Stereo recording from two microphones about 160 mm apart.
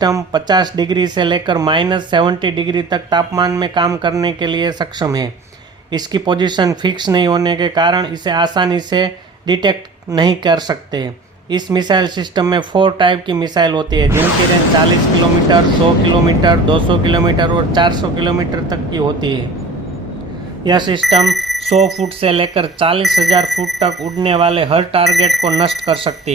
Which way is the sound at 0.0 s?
25° right (ahead or behind).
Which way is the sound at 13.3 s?
25° right (ahead or behind).